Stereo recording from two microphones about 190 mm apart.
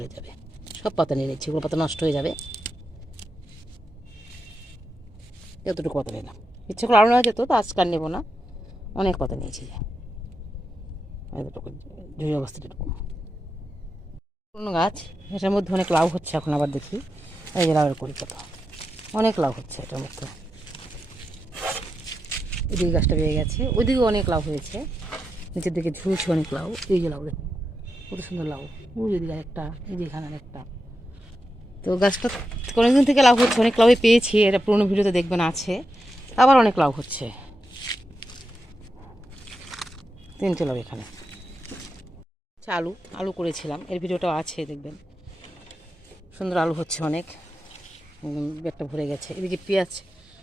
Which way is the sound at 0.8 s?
Centre (ahead or behind).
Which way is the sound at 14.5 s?
5° left (ahead or behind).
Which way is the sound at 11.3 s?
10° right (ahead or behind).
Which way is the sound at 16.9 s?
15° left (ahead or behind).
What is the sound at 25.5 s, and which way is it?
Speech, 5° right (ahead or behind).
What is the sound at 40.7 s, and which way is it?
Speech, 5° right (ahead or behind).